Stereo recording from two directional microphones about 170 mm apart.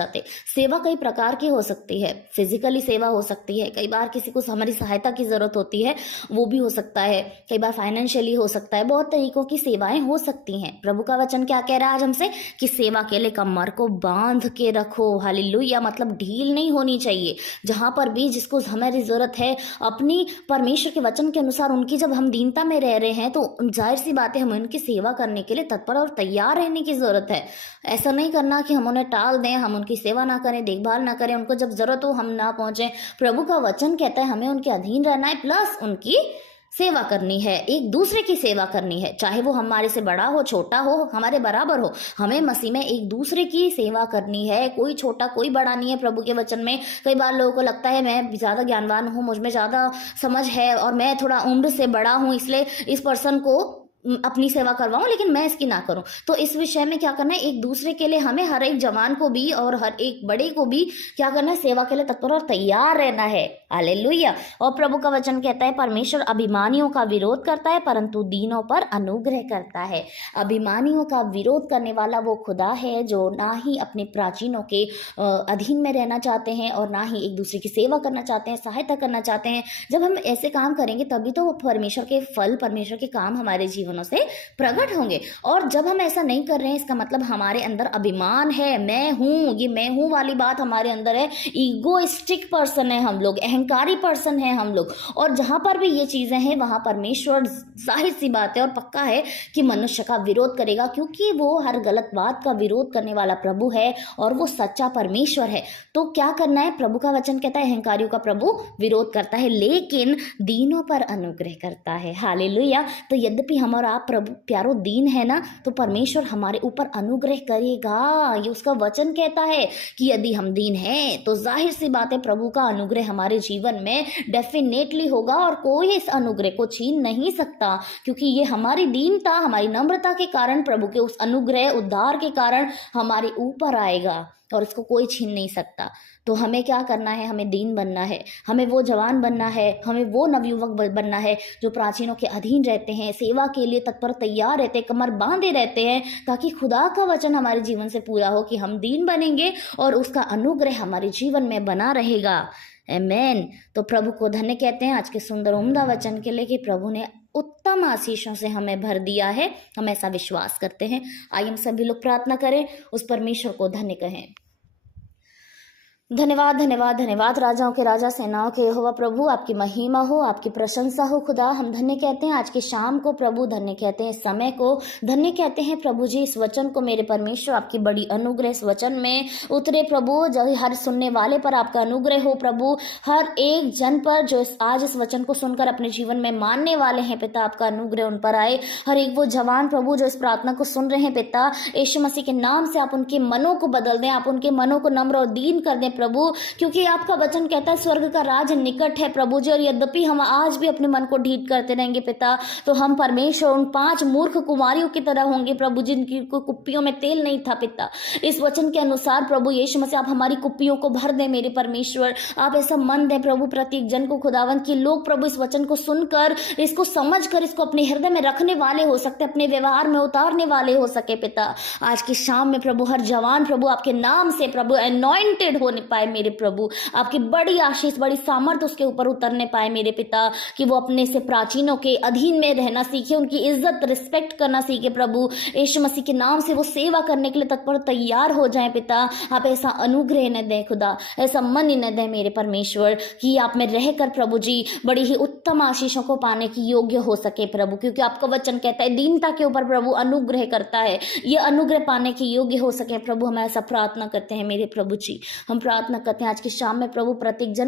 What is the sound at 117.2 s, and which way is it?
A woman's voice, 35° left (ahead or behind).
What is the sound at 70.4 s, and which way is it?
A woman's voice, 50° left (ahead or behind).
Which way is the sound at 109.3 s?
60° left (ahead or behind).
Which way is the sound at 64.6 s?
30° left (ahead or behind).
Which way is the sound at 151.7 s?
60° left (ahead or behind).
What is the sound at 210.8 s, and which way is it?
A woman's voice, 35° left (ahead or behind).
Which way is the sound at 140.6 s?
45° left (ahead or behind).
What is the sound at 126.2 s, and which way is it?
A woman's voice, 30° left (ahead or behind).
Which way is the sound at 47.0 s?
40° left (ahead or behind).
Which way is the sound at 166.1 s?
30° left (ahead or behind).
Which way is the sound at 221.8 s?
50° left (ahead or behind).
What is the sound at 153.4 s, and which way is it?
A woman's voice, 50° left (ahead or behind).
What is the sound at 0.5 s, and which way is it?
A woman's voice, 45° left (ahead or behind).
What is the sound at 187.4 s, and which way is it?
A woman's voice, 30° left (ahead or behind).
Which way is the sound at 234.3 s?
30° left (ahead or behind).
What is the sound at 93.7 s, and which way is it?
A woman's voice, 40° left (ahead or behind).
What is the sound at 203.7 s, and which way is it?
A woman's voice, 30° left (ahead or behind).